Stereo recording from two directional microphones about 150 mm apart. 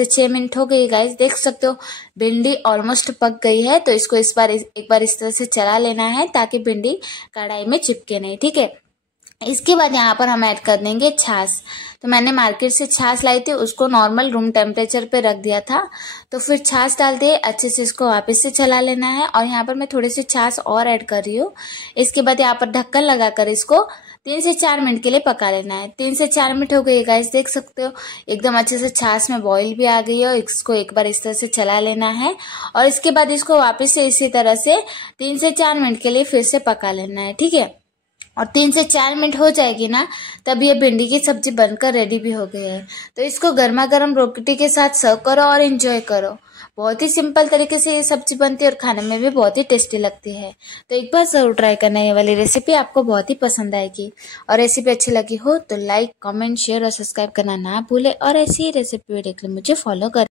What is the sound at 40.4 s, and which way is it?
A woman's voice, 30° left (ahead or behind).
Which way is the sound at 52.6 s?
30° left (ahead or behind).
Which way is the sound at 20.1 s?
25° left (ahead or behind).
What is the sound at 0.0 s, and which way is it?
A woman's voice, 30° left (ahead or behind).